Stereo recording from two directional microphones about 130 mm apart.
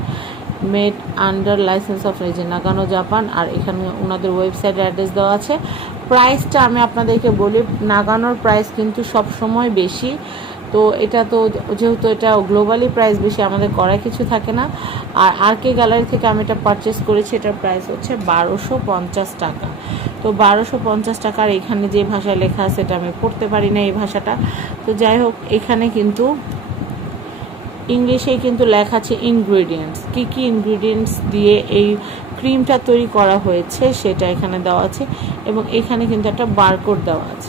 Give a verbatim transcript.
Made under licence of রেজি নাগানো Japan. আর এখানে ওনাদের website address দেওয়া আছে। প্রাইসটা আমি আপনাদেরকে বলি, নাগানোর প্রাইস কিন্তু সব সময় বেশি, তো এটা তো যেহেতু এটা গ্লোবালি প্রাইস বেশি, আমাদের করার কিছু থাকে না। আর আর কে গ্যালারি থেকে আমি এটা পারচেস করেছি, এটার প্রাইস হচ্ছে বারোশো পঞ্চাশ টাকা। তো বারোশো পঞ্চাশ টাকার এখানে যে ভাষায় লেখা আছে এটা আমি পড়তে পারি না এই ভাষাটা। তো যাই হোক, এখানে কিন্তু ইংলিশেই কিন্তু লেখা আছে ইনগ্রিডিয়েন্টস, কী কী ইনগ্রিডিয়েন্টস দিয়ে এই ক্রিমটা তৈরি করা হয়েছে সেটা এখানে দেওয়া আছে, এবং এখানে কিন্তু একটা বারকোড দেওয়া আছে।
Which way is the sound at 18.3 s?
55° right (ahead or behind).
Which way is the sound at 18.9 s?
50° right (ahead or behind).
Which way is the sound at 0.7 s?
40° right (ahead or behind).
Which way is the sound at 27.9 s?
45° right (ahead or behind).